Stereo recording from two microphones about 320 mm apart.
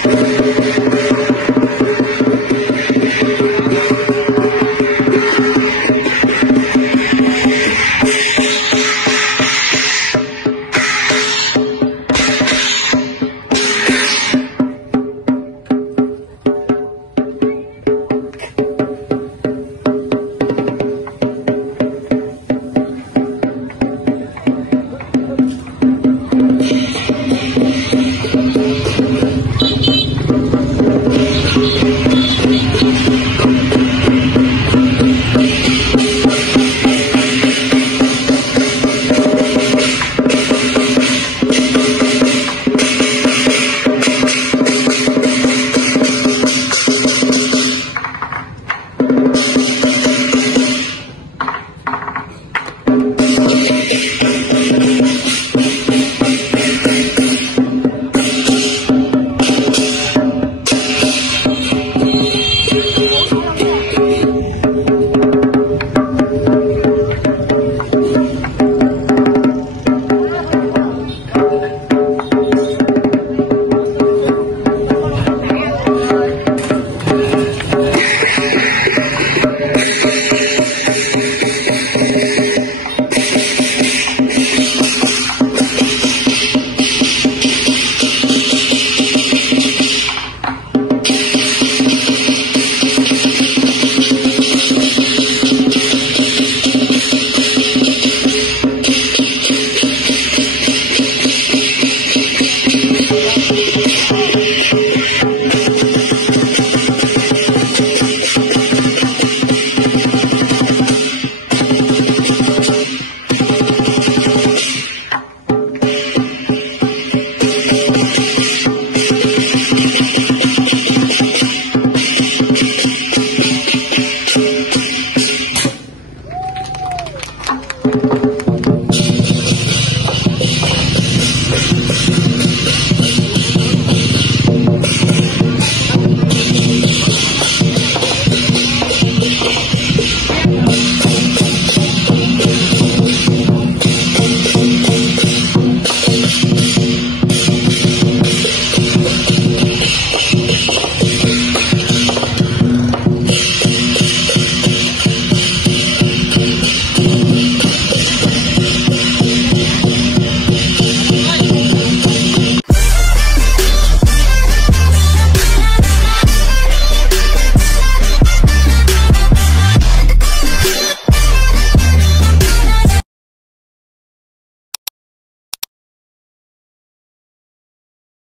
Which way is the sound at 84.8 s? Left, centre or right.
Centre.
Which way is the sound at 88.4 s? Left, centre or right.
Right.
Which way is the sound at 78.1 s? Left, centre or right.
Right.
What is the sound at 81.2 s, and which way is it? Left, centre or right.
Music, right.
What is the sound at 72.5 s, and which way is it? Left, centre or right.
Music, centre.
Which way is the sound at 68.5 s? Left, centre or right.
Centre.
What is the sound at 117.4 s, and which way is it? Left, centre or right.
Music, left.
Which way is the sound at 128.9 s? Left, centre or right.
Centre.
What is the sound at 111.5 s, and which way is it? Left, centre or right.
Music, left.